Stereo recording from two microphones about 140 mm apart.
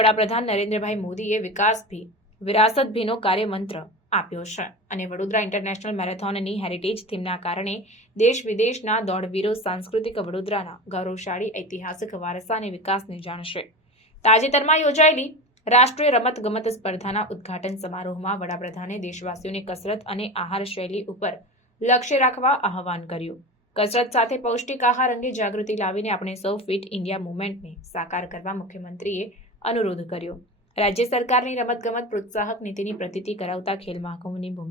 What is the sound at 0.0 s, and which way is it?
A woman's voice, 45° left (ahead or behind).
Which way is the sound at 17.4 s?
50° left (ahead or behind).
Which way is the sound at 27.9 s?
60° left (ahead or behind).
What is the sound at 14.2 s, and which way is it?
A woman's voice, 50° left (ahead or behind).